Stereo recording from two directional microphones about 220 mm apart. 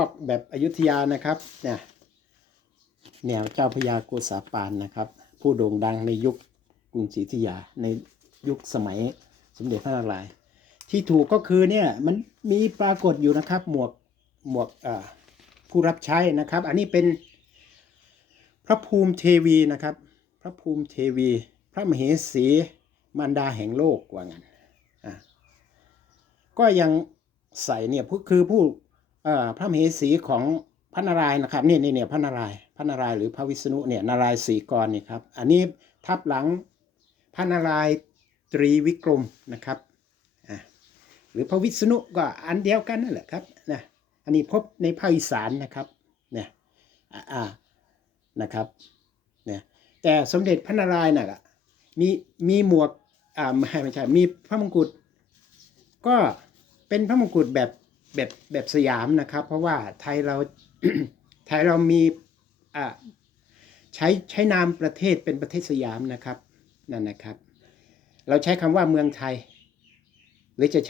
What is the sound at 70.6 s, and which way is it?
Speech, 5° right (ahead or behind).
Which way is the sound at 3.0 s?
25° right (ahead or behind).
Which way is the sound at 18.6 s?
15° right (ahead or behind).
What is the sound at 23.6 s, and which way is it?
Speech, 10° right (ahead or behind).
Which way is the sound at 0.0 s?
Centre (ahead or behind).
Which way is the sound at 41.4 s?
5° right (ahead or behind).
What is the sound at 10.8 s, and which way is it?
Speech, 5° right (ahead or behind).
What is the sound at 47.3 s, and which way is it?
Speech, 10° right (ahead or behind).